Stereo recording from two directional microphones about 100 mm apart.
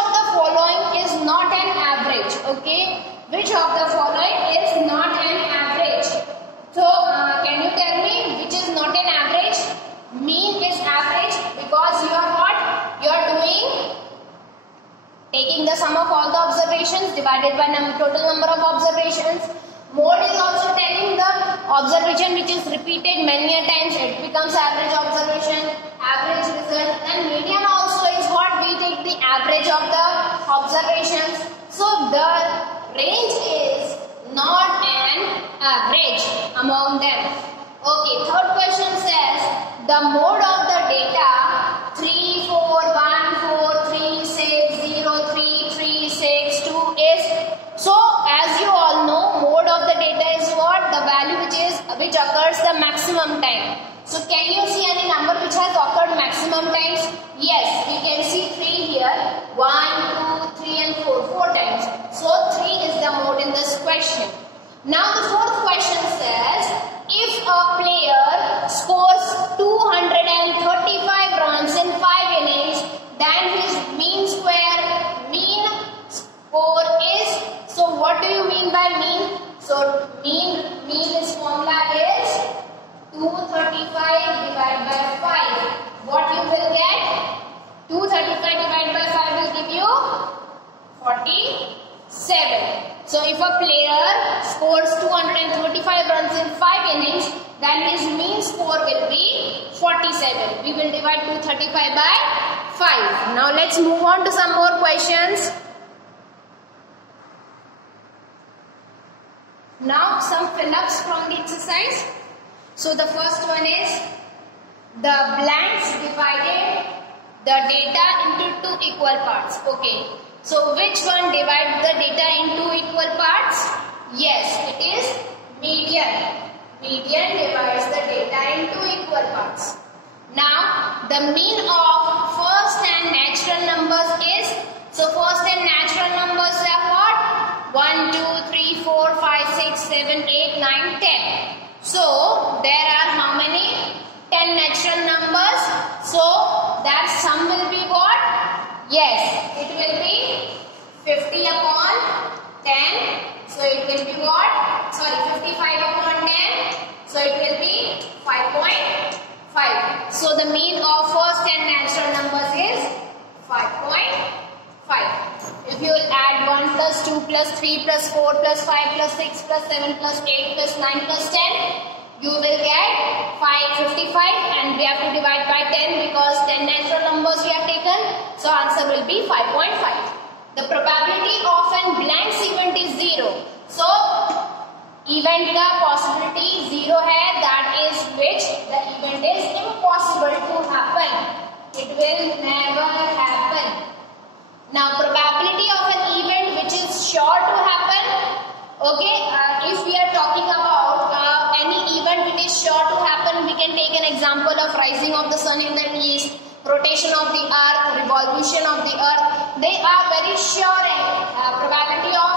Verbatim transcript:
of the following is not an average? Okay, which of the following is not an average? So uh, can you tell me which is not an average? Mean is average because you are what? You are doing taking the sum of all the observations divided by num total number of observations. Mode is also telling the observation which is repeated many a times, it becomes average observation, average result. And median also is what? We take the average of the observations. So the range is not an average among them. Okay, third question says the mode of the data three, four, one, four, three, six, zero, three, three, six, two is, so as you all know, mode of the data is what? The value which is which occurs the maximum time. So can you see any number which has occurred maximum times? Yes, we can see three here. one, two, three and four. four times. So three is the mode in this question. Now the fourth question says, if a player scores two hundred thirty-five runs in five innings, then his mean square, mean score is, so what do you mean by mean? So mean, mean is formula is two hundred thirty-five divided by five. What you will get? two hundred thirty-five divided by five will give you forty-seven. So if a player scores two hundred thirty-five runs in five innings, then his mean score will be forty-seven. We will divide two hundred thirty-five by five. Now let's move on to some more questions. Now some fill-ups from the exercise. So the first one is the blanks divided the data into two equal parts. Okay. So which one divides the data into equal parts? Yes, it is median. Median divides the data into equal parts. Now the mean of first and natural numbers is, so first and natural numbers are what? one, two, three, four, five, six, seven, eight, nine, ten. So there are how many? ten natural numbers. So that sum will be what? Yes, it will be fifty upon ten. So it will be what? Sorry, fifty-five upon ten. So it will be five point five. So the mean of first and natural numbers is five point five. If you will add one plus two plus three plus four plus five plus six plus seven plus eight plus nine plus ten, you will get five hundred fifty-five, and we have to divide by ten because ten natural numbers we have taken. So answer will be five point five. The probability of an blank event is zero. So event का possibility zero है, that is which the event is impossible to happen. It will never happen. Now probability of an event which is sure to happen. Okay, uh, if we are talking about uh, any event which is sure to happen, we can take an example of rising of the sun in the east, rotation of the earth, revolution of the earth. They are very sure. Uh, probability of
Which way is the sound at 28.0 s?
25° right (ahead or behind).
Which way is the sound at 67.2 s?
35° right (ahead or behind).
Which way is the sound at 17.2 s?
25° right (ahead or behind).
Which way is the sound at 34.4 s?
25° right (ahead or behind).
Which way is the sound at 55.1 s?
35° right (ahead or behind).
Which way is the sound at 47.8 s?
25° right (ahead or behind).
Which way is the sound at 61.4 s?
35° right (ahead or behind).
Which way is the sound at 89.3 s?
35° right (ahead or behind).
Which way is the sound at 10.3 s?
25° right (ahead or behind).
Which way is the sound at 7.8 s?
25° right (ahead or behind).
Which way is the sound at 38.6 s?
40° right (ahead or behind).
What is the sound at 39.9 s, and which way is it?
Music, 30° right (ahead or behind).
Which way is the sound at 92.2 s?
45° right (ahead or behind).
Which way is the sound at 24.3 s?
30° right (ahead or behind).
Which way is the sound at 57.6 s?
30° right (ahead or behind).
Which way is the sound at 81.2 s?
30° right (ahead or behind).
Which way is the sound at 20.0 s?
25° right (ahead or behind).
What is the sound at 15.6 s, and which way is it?
A woman's voice, 30° right (ahead or behind).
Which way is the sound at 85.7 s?
35° right (ahead or behind).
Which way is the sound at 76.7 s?
35° right (ahead or behind).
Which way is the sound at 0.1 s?
25° right (ahead or behind).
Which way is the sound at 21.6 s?
40° right (ahead or behind).